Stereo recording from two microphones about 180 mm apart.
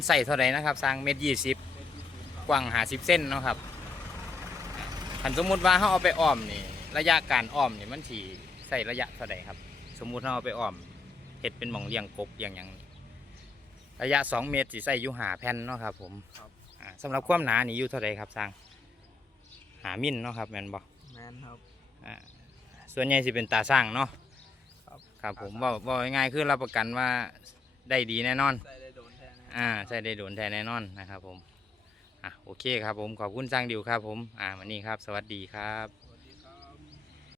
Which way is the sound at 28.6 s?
5° left (ahead or behind).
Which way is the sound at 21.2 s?
25° left (ahead or behind).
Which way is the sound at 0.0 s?
Centre (ahead or behind).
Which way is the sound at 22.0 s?
5° right (ahead or behind).